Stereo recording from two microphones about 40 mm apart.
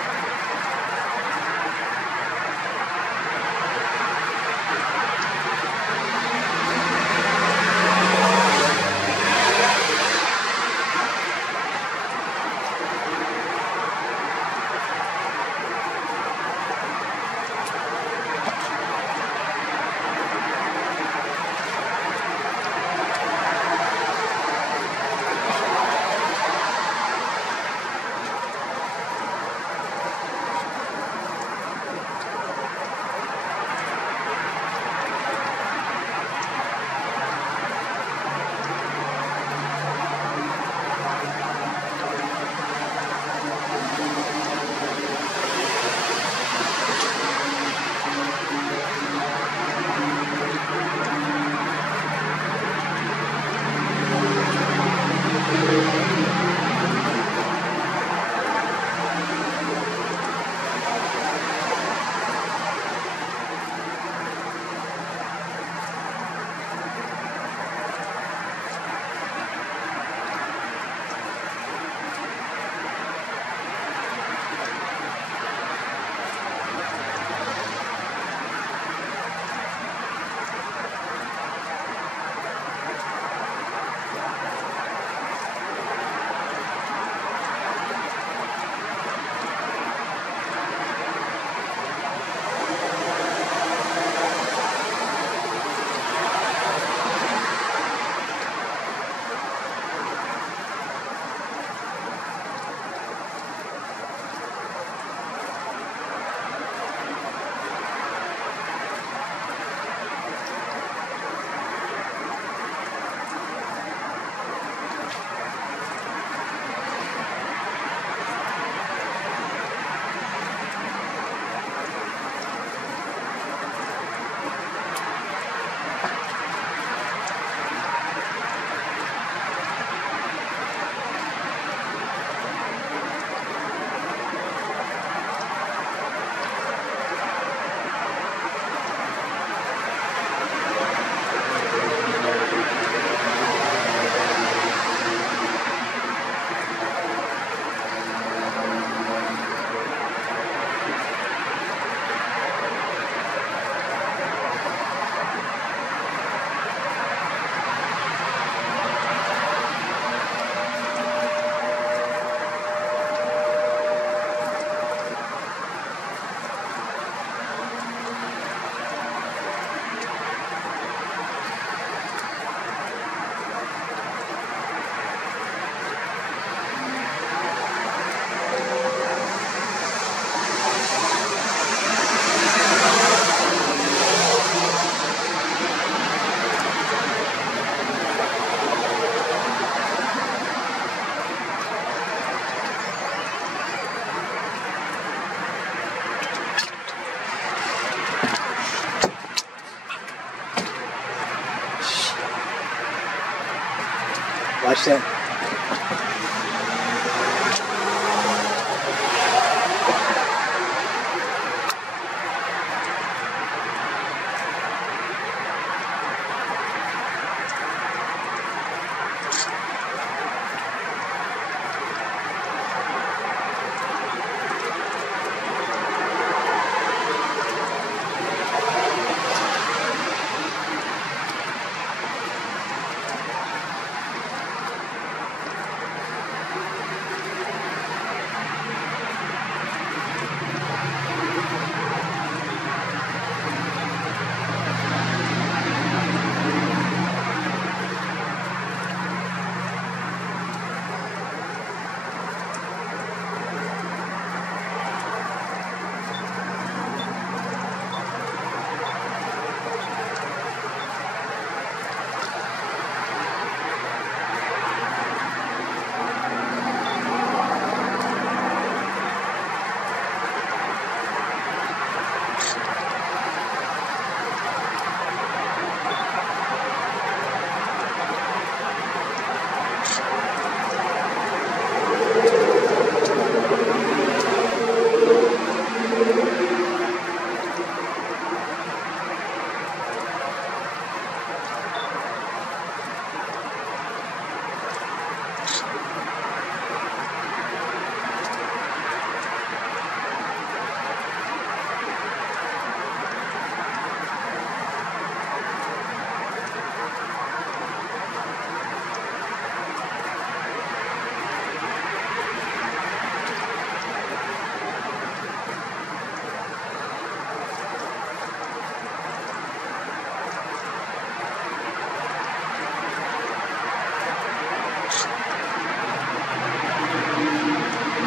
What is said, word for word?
Watch that.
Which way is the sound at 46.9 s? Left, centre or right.
Centre.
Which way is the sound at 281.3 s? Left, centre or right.
Centre.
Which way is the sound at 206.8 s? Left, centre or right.
Centre.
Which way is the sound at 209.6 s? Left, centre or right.
Centre.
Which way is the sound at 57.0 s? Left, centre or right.
Centre.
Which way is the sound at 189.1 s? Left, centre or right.
Centre.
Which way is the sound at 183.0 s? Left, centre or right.
Centre.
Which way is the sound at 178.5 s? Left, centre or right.
Centre.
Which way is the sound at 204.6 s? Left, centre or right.
Centre.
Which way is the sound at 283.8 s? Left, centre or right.
Centre.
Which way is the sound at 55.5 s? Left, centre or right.
Centre.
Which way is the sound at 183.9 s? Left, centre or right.
Right.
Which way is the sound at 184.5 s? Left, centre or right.
Centre.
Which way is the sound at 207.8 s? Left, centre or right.
Centre.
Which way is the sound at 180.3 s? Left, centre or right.
Centre.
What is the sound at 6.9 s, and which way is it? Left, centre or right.
Vehicle, centre.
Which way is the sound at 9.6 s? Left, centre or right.
Right.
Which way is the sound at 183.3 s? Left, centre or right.
Centre.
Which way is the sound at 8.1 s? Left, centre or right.
Centre.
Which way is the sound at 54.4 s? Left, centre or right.
Centre.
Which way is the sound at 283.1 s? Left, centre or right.
Centre.